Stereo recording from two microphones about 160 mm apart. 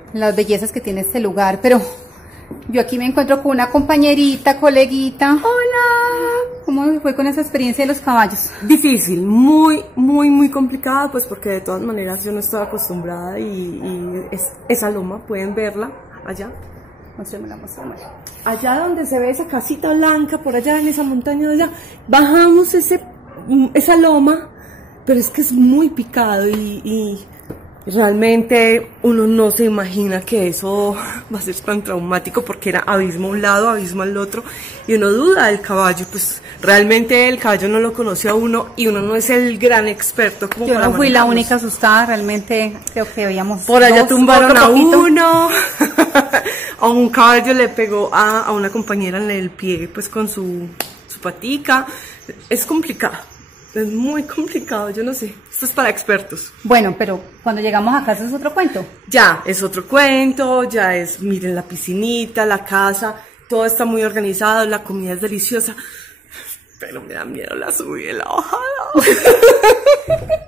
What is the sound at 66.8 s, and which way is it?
A woman's voice, 10° right (ahead or behind).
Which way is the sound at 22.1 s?
75° right (ahead or behind).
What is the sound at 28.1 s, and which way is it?
A woman's voice, 10° right (ahead or behind).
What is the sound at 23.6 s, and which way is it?
A woman's voice, 75° right (ahead or behind).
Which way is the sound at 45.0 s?
10° left (ahead or behind).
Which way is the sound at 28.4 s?
15° left (ahead or behind).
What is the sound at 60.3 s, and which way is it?
Speech, 5° right (ahead or behind).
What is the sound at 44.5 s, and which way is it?
A woman's voice, 10° right (ahead or behind).